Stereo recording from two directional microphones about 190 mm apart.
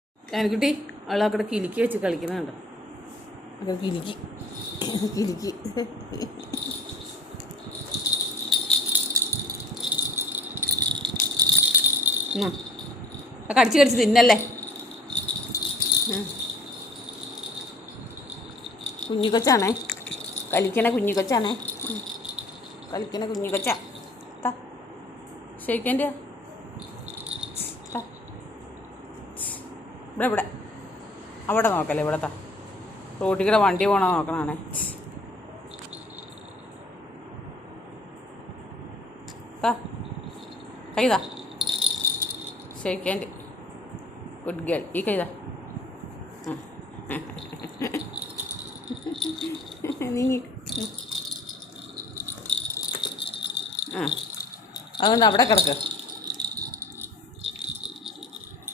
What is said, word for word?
കാനിക്കുട്ടി അവളവിടെ കിലുക്കി വെച്ച് കളിക്കുന്നുണ്ടോ? അവിടെ കിലുക്കി കിലുക്കി കടിച്ച് കടിച്ച് തിന്നല്ലേ. കുഞ്ഞിക്കൊച്ചാണേ, കളിക്കണ കുഞ്ഞിക്കൊച്ചാണേ, കളിക്കണ കുഞ്ഞിക്കൊച്ച. താ ഷെയ്ക്കേൻ്റെ ഇവിടെ ഇവിടെ അവിടെ നോക്കല്ലേ, ഇവിടെ താ റോട്ടിൽ വണ്ടി പോകണോ നോക്കണേ. താ കൈതാ ഷെയ്ക്കേൻ്റെ ഗുഡ് ഗേൾ. ഈ കൈതാ നീ ആ അതുകൊണ്ട് അവിടെ കിടക്ക്.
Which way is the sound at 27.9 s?
10° left (ahead or behind).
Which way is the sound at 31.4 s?
10° left (ahead or behind).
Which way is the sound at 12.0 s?
5° right (ahead or behind).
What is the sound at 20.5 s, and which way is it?
A woman's voice, 10° left (ahead or behind).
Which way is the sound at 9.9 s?
10° right (ahead or behind).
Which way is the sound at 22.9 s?
20° left (ahead or behind).